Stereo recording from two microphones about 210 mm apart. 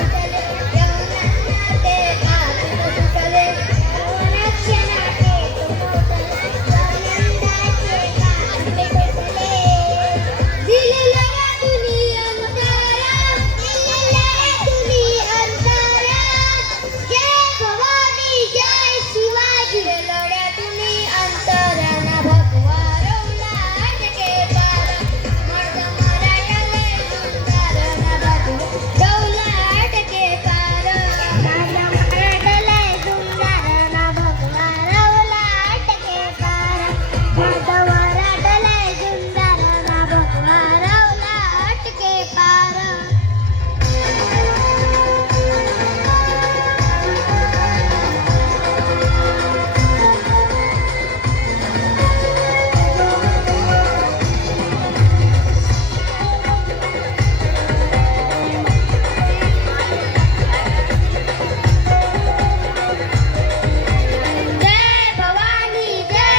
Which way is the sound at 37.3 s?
45° right (ahead or behind).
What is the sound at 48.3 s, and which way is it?
Music, 50° right (ahead or behind).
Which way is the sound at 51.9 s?
65° right (ahead or behind).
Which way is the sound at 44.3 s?
60° right (ahead or behind).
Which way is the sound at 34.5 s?
55° right (ahead or behind).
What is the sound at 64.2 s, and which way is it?
Music, 60° right (ahead or behind).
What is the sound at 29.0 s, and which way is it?
Music, 30° right (ahead or behind).